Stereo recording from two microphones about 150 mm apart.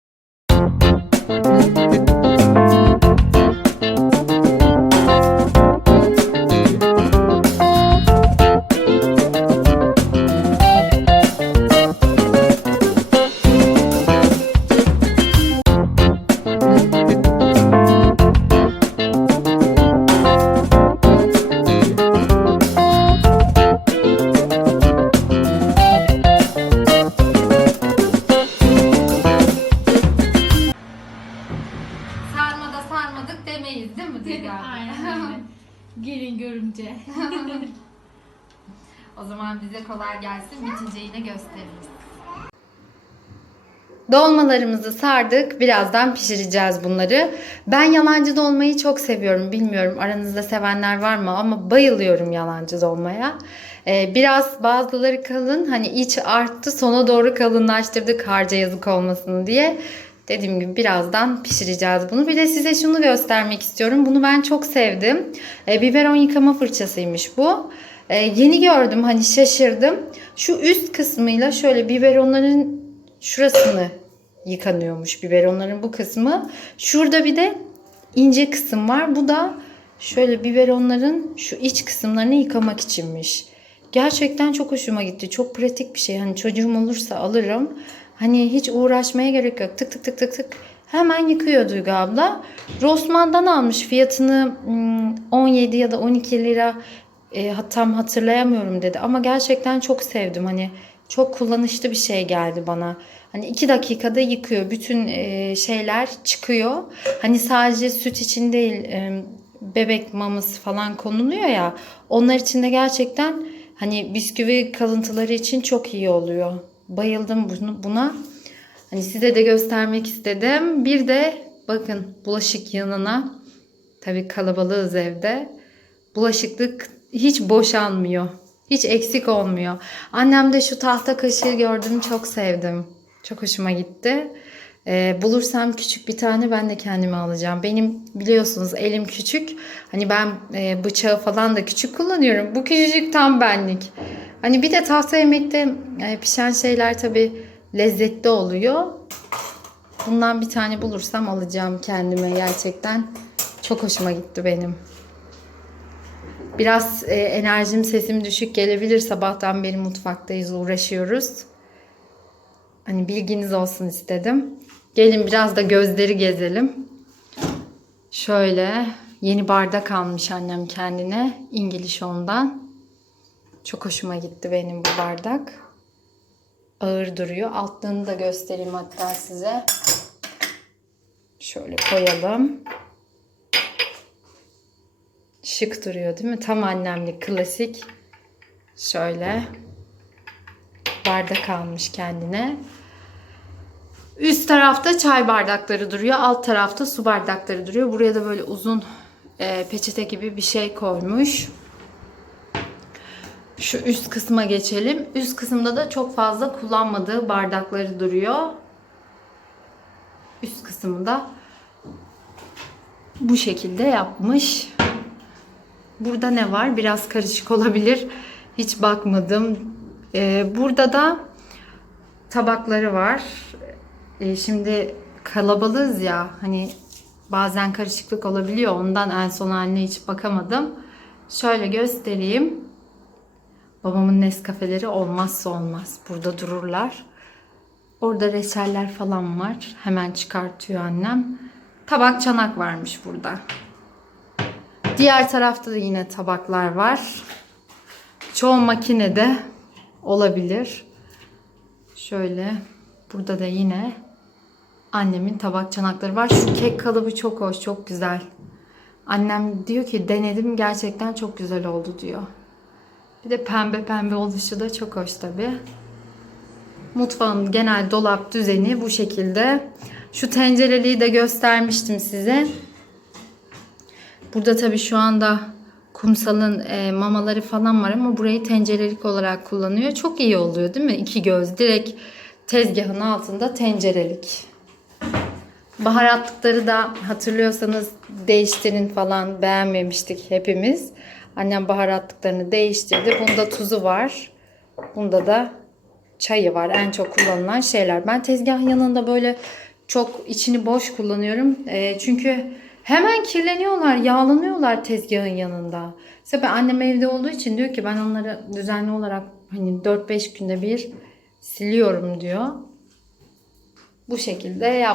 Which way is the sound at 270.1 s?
15° left (ahead or behind).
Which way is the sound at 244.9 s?
20° left (ahead or behind).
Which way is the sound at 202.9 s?
5° left (ahead or behind).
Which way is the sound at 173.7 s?
15° left (ahead or behind).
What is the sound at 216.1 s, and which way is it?
A woman's voice, 10° left (ahead or behind).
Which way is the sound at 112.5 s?
5° left (ahead or behind).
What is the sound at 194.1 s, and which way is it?
Speech, 5° left (ahead or behind).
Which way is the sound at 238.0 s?
15° left (ahead or behind).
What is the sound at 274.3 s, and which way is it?
Speech, 5° left (ahead or behind).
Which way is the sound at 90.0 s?
20° left (ahead or behind).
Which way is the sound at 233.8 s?
15° left (ahead or behind).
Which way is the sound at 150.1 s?
10° left (ahead or behind).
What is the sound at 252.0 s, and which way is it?
A woman's voice, 10° left (ahead or behind).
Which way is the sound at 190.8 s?
Centre (ahead or behind).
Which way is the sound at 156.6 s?
15° left (ahead or behind).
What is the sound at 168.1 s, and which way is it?
Speech, 5° left (ahead or behind).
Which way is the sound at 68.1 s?
20° left (ahead or behind).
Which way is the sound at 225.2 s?
10° left (ahead or behind).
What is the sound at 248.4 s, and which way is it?
A woman's voice, 10° left (ahead or behind).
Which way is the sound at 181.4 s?
10° left (ahead or behind).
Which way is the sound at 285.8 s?
10° left (ahead or behind).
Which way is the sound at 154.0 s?
10° left (ahead or behind).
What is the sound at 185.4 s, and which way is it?
Speech, 5° left (ahead or behind).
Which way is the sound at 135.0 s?
10° left (ahead or behind).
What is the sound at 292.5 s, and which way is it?
A woman's voice, 10° left (ahead or behind).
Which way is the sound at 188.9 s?
5° left (ahead or behind).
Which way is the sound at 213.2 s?
Centre (ahead or behind).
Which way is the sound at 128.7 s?
15° left (ahead or behind).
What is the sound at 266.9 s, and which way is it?
A woman's voice, 15° left (ahead or behind).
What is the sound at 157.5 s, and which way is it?
A woman's voice, 15° left (ahead or behind).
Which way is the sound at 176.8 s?
5° left (ahead or behind).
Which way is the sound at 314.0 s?
5° left (ahead or behind).